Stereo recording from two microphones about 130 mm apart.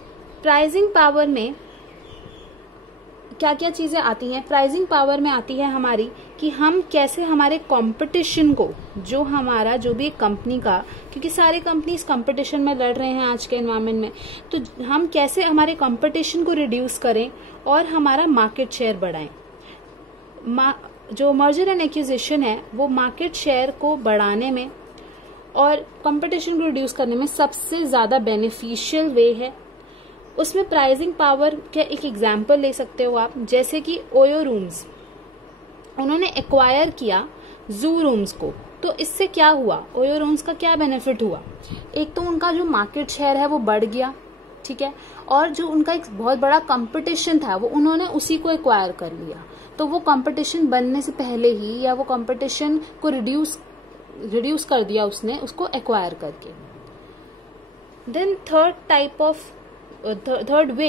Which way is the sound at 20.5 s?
65° right (ahead or behind).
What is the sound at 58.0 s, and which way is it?
A woman's voice, 75° right (ahead or behind).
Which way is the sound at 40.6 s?
60° right (ahead or behind).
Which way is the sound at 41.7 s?
25° right (ahead or behind).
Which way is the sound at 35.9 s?
80° right.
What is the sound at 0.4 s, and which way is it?
A woman's voice, 80° right.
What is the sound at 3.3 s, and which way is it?
A woman's voice, 40° right (ahead or behind).